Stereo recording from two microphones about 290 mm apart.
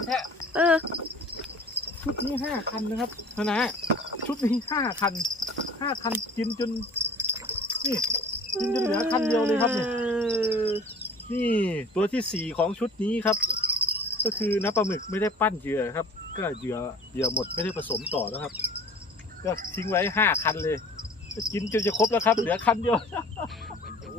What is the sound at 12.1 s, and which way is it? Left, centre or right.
Speech, centre.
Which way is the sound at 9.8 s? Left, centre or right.
Centre.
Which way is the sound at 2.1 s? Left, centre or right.
Left.